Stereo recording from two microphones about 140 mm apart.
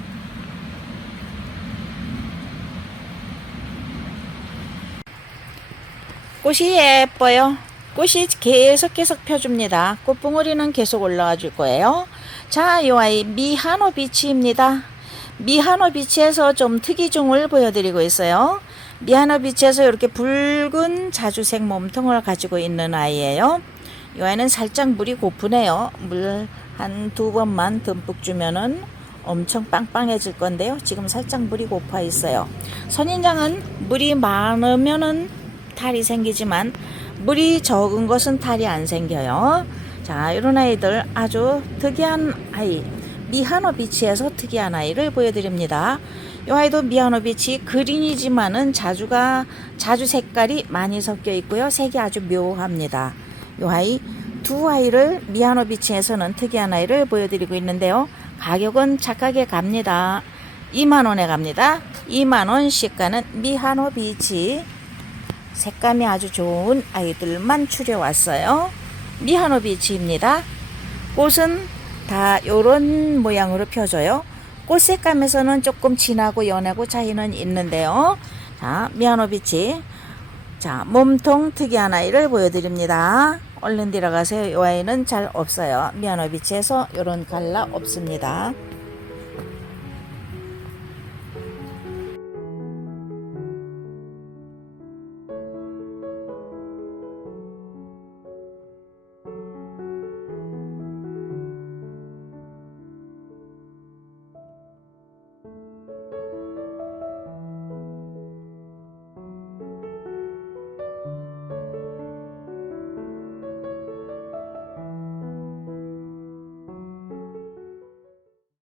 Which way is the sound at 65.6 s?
25° left (ahead or behind).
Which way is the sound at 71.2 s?
5° right (ahead or behind).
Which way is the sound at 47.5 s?
10° right (ahead or behind).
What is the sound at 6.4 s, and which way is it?
A woman's voice, 5° right (ahead or behind).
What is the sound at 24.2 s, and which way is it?
A woman's voice, centre (ahead or behind).